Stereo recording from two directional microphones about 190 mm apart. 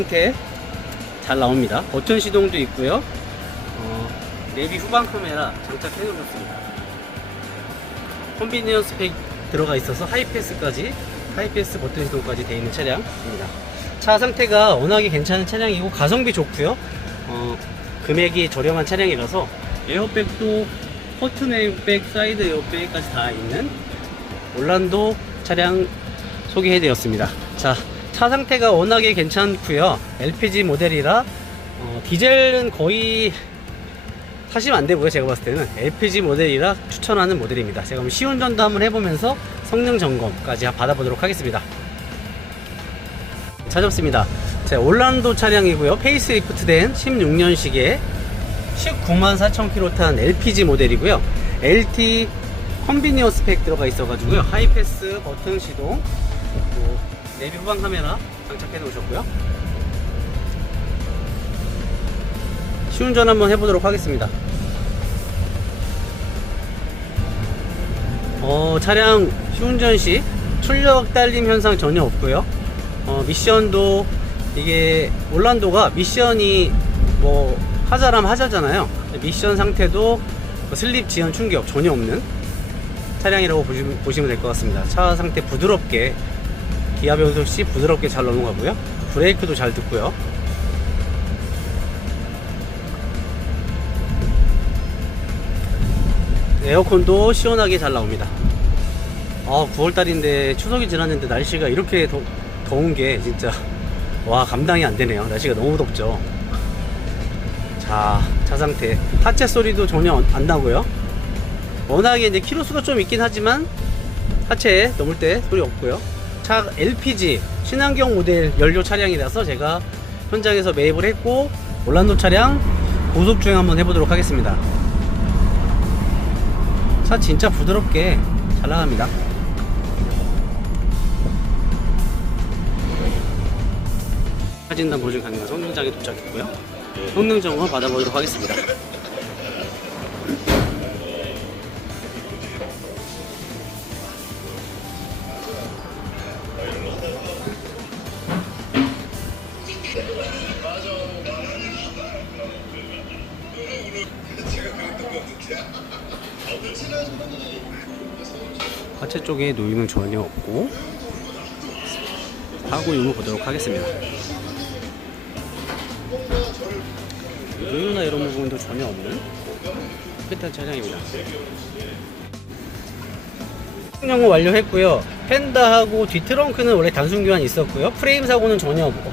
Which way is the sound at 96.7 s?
5° right (ahead or behind).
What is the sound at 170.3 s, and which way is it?
Speech, centre (ahead or behind).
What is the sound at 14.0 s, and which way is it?
Speech, 20° right (ahead or behind).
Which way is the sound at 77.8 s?
10° right (ahead or behind).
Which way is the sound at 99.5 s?
10° right (ahead or behind).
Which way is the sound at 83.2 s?
10° right (ahead or behind).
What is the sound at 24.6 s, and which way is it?
Speech, 10° right (ahead or behind).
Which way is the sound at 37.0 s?
10° right (ahead or behind).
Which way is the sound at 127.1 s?
5° right (ahead or behind).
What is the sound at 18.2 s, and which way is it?
Speech, centre (ahead or behind).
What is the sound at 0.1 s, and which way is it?
Speech, 20° right (ahead or behind).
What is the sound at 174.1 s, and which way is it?
Speech, centre (ahead or behind).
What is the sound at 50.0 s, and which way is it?
Speech, 15° right (ahead or behind).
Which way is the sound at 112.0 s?
5° right (ahead or behind).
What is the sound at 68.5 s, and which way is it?
Speech, 10° right (ahead or behind).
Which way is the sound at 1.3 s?
5° right (ahead or behind).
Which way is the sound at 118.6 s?
Centre (ahead or behind).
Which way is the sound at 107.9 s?
5° right (ahead or behind).